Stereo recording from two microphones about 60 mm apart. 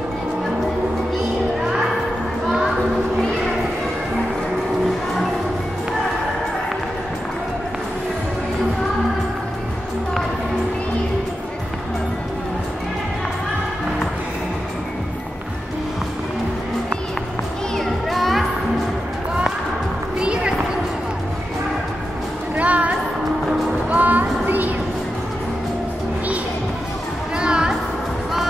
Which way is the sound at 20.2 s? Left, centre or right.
Centre.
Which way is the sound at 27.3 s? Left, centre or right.
Centre.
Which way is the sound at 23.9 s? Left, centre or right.
Right.